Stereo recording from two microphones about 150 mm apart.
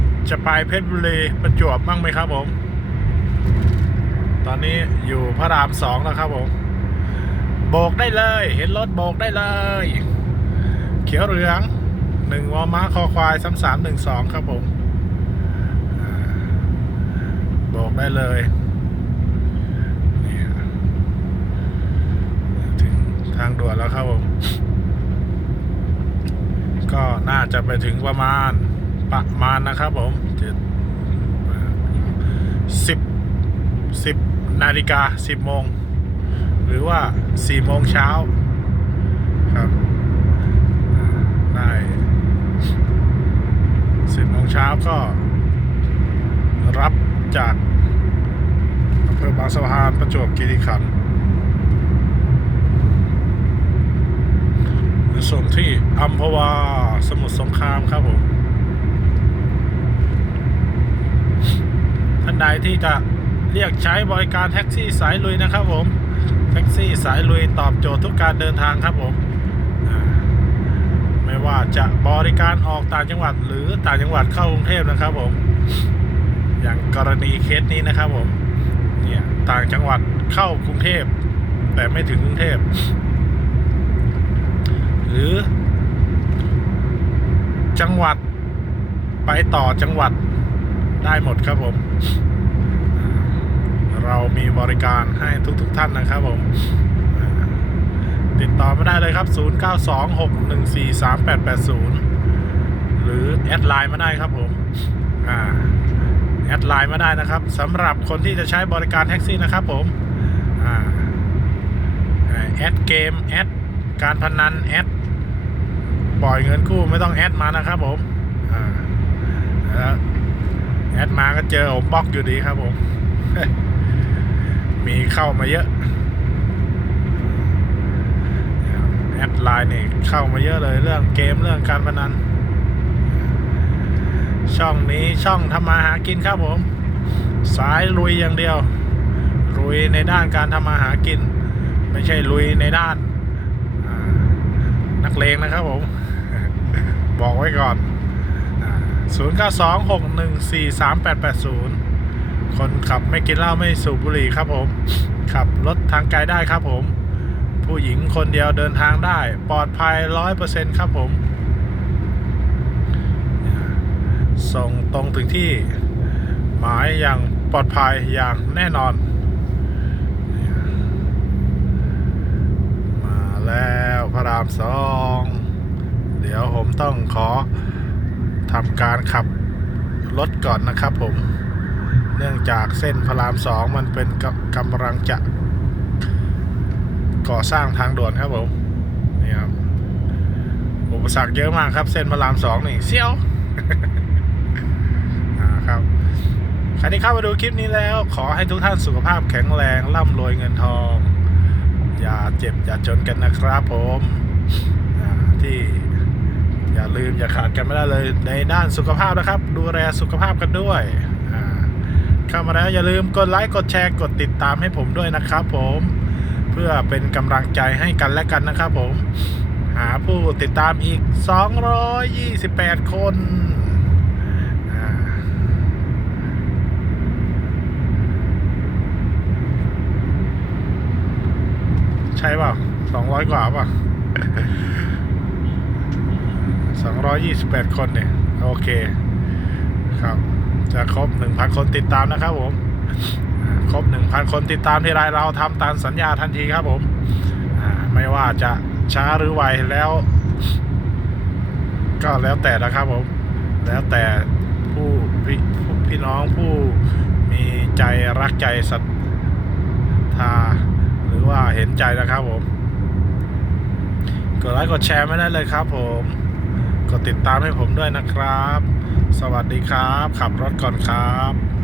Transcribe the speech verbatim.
จะไปเพชรบุรีประจวบบ้างไหมครับผมตอนนี้อยู่พระรามสองแล้วครับผมโบกได้เลยเห็นรถโบกได้เลยเขียวเหลืองหนึ่งวอม้าคอควายสามสามหนึ่งสองครับผมโบกได้เลยถึงทางด่วนแล้วครับผมก็น่าจะไปถึงประมาณประมาณนะครับผมสิบสิบนาฬิกาสิบโมงหรือว่าสี่โมงเช้าครับได้สิบโมงเช้าก็รับจากอำเภอบางสะพานประจวบคีรีขันธ์ส่งที่อัมพวาสมุทรสงครามครับผมท่านใดที่จะเรียกใช้บริการแท็กซี่สายลุยนะครับผมแท็กซี่สายลุยตอบโจทย์ทุกการเดินทางครับผมไม่ว่าจะบริการออกต่างจังหวัดหรือต่างจังหวัดเข้ากรุงเทพนะครับผมอย่างกรณีเคสนี้นะครับผมเนี่ยต่างจังหวัดเข้ากรุงเทพแต่ไม่ถึงกรุงเทพหรือจังหวัดไปต่อจังหวัดได้หมดครับผมเรามีบริการให้ทุกๆท่านนะครับผมติดต่อมาได้เลยครับศูนย์ เก้า สอง หก หนึ่ง สี่ สาม แปด แปด ศูนย์หรือแอดไลน์มาได้ครับผมอ่าแอดไลน์มาได้นะครับสำหรับคนที่จะใช้บริการแท็กซี่นะครับผมอ่าแอดเกมแอดการพนันแอดปล่อยเงินกู้ไม่ต้องแอดมานะครับผมอ่าแอดมาก็เจอผมบล็อกอยู่ดีครับผมมีเข้ามาเยอะแอดไลน์นี่เข้ามาเยอะเลยเรื่องเกมเรื่องการพนันช่องนี้ช่องทำมาหากินครับผมสายลุยอย่างเดียวลุยในด้านการทำมาหากินไม่ใช่ลุยในด้านนักเลงนะครับผมบอกไว้ก่อนศูนย์ เก้า สอง หก หนึ่ง สี่ สาม แปด แปด ศูนย์คนขับไม่กินเหล้าไม่สูบบุหรี่ครับผมขับรถทางไกลได้ครับผมผู้หญิงคนเดียวเดินทางได้ปลอดภัย ร้อยเปอร์เซ็นต์ ครับผมส่งตรงถึงที่หมายอย่างปลอดภัยอย่างแน่นอนมาแล้วพระรามสองเดี๋ยวผมต้องขอทำการขับรถก่อนนะครับผมเนื่องจากเส้นพระรามสองมันเป็นกำลังจะก่อสร้างทางด่วนครับผมนี่ครับอุปสรรคเยอะมากครับเส้นพระรามสองนี่เซี่ยว ครับใครที่เข้ามาดูคลิปนี้แล้วขอให้ทุกท่านสุขภาพแข็งแรงร่ำรวยเงินทองอย่าเจ็บอย่าจนกันนะครับผมที่อย่าลืมอย่าขาดกันไม่ได้เลยในด้านสุขภาพนะครับดูแลสุขภาพกันด้วยเข้ามาแล้วอย่าลืมกดไลค์กดแชร์กดติดตามให้ผมด้วยนะครับผมเพื่อเป็นกำลังใจให้กันและกันนะครับผมหาผู้ติดตามอีกสองร้อยยี่สิบแปดคนใช่เปล่าสองร้อยกว่าเปล่าสองร้อยยี่สิบแปดคนเนี่ยโอเคครับจะครบ หนึ่งพัน คนติดตามนะครับผมครบ หนึ่งพัน คนติดตามที่ไรเราทำตามสัญญาทันทีครับผมไม่ว่าจะช้าหรือไวแล้วก็แล้วแต่นะครับผมแล้วแต่ผู้พี่พี่น้องผู้มีใจรักใจศรัทธาหรือว่าเห็นใจนะครับผมกดไลค์กดแชร์ไม่ได้เลยครับผมกดติดตามให้ผมด้วยนะครับสวัสดีครับขับรถก่อนครับ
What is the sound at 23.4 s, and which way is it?
Vehicle, 15° left (ahead or behind).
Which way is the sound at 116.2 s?
15° left (ahead or behind).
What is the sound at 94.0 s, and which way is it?
Speech, 10° left (ahead or behind).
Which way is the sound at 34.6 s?
15° left (ahead or behind).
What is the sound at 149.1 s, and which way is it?
Speech, 15° left (ahead or behind).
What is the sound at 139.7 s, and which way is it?
Speech, 15° left (ahead or behind).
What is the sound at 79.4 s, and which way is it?
Speech, 10° left (ahead or behind).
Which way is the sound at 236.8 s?
10° left (ahead or behind).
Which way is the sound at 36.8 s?
15° left (ahead or behind).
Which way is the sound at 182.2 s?
20° left (ahead or behind).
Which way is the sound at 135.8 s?
15° left (ahead or behind).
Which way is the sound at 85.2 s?
15° left (ahead or behind).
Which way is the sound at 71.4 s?
20° left (ahead or behind).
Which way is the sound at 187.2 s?
15° left (ahead or behind).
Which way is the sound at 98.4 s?
15° left (ahead or behind).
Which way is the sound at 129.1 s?
15° left (ahead or behind).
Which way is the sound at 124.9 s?
15° left (ahead or behind).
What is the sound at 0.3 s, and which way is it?
Speech, 15° left (ahead or behind).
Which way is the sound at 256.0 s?
10° left (ahead or behind).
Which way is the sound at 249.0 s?
10° left (ahead or behind).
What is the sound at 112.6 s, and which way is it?
Speech, 15° left (ahead or behind).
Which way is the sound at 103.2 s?
15° left (ahead or behind).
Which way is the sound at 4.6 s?
10° left (ahead or behind).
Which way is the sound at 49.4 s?
15° left (ahead or behind).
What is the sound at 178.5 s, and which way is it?
Speech, 20° left (ahead or behind).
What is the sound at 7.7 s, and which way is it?
Speech, 15° left (ahead or behind).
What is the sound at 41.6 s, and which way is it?
Speech, 15° left (ahead or behind).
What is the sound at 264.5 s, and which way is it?
Speech, 15° left (ahead or behind).